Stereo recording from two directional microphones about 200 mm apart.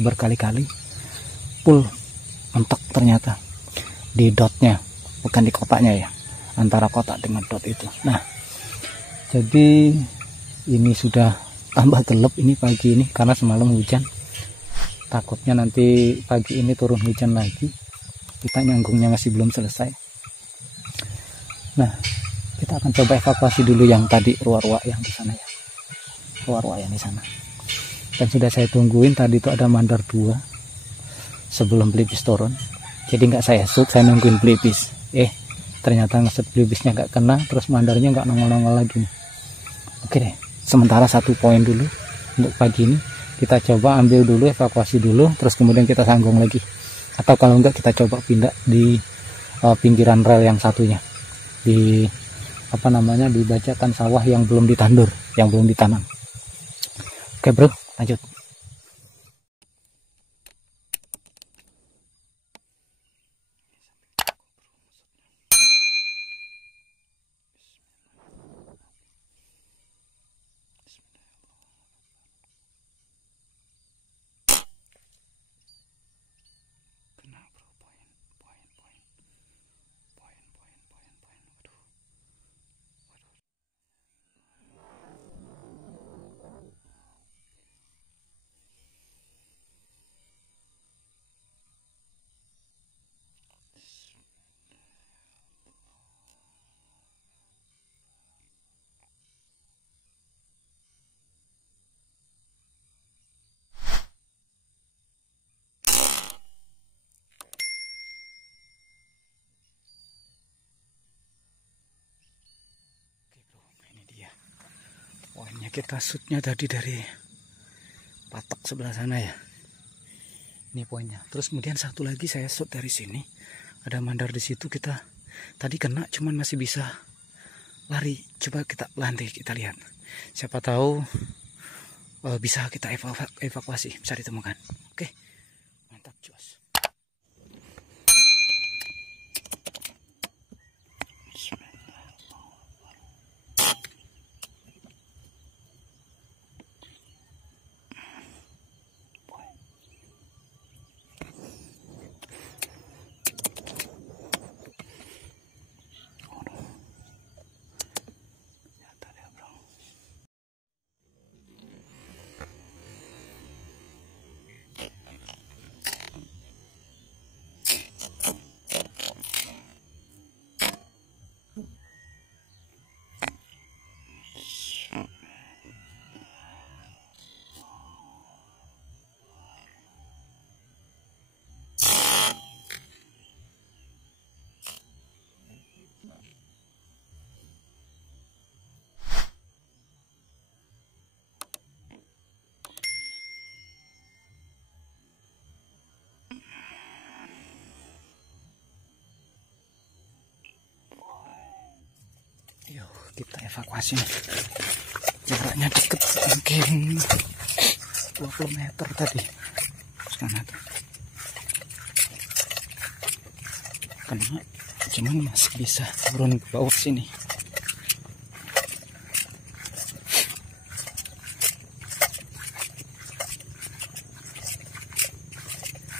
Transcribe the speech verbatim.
berkali-kali, full mentok ternyata di dotnya, bukan di kotaknya ya, antara kotak dengan dot itu. Nah, jadi ini sudah tambah gelap ini pagi ini karena semalam hujan. Takutnya nanti pagi ini turun hujan lagi, kita nyanggungnya masih belum selesai. Nah, kita akan coba evakuasi dulu yang tadi ruak-ruak yang di sana ya, ruak-ruak yang di sana. Dan sudah saya tungguin, tadi itu ada mandar dua sebelum belibis turun. Jadi nggak saya shoot, saya nungguin belibis. Eh, ternyata ngeset belibisnya nggak kena, terus mandarnya nggak nongol-nongol lagi. Oke deh, sementara satu poin dulu untuk pagi ini. Kita coba ambil dulu, evakuasi dulu, terus kemudian kita sanggung lagi. Atau kalau enggak kita coba pindah di uh, pinggiran rel yang satunya, di apa namanya, di bajakan sawah yang belum ditandur, yang belum ditanam. Oke bro, lanjut. Poinnya kita shootnya tadi dari patok sebelah sana ya, ini poinnya. Terus kemudian satu lagi saya shoot dari sini, ada mandar di situ. Kita tadi kena, cuman masih bisa lari. Coba kita landai, kita lihat, siapa tahu uh, bisa kita evaku evakuasi, bisa ditemukan. Oke, mantap jos. Yuk kita evakuasi, jaraknya deket, mungkin dua puluh meter tadi sana tuh. Kena, cuman masih bisa turun ke bawah sini.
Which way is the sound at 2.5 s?
10° right (ahead or behind).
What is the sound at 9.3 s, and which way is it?
Speech, centre (ahead or behind).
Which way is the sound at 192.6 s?
Centre (ahead or behind).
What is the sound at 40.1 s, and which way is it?
Speech, centre (ahead or behind).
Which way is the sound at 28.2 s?
5° right (ahead or behind).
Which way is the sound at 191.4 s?
Centre (ahead or behind).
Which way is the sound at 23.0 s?
Centre (ahead or behind).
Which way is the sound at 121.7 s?
5° left (ahead or behind).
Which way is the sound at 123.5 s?
5° right (ahead or behind).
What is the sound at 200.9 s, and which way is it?
Music, 40° right (ahead or behind).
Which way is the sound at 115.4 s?
5° right (ahead or behind).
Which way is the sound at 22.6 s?
10° right (ahead or behind).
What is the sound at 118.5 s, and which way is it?
Speech, 5° right (ahead or behind).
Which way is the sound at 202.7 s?
10° right (ahead or behind).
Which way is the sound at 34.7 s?
5° right (ahead or behind).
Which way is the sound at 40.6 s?
10° right (ahead or behind).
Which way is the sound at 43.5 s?
5° right (ahead or behind).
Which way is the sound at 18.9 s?
15° right (ahead or behind).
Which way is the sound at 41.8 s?
60° right (ahead or behind).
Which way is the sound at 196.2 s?
50° right (ahead or behind).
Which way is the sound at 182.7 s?
65° left (ahead or behind).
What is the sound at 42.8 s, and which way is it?
Speech, 55° right (ahead or behind).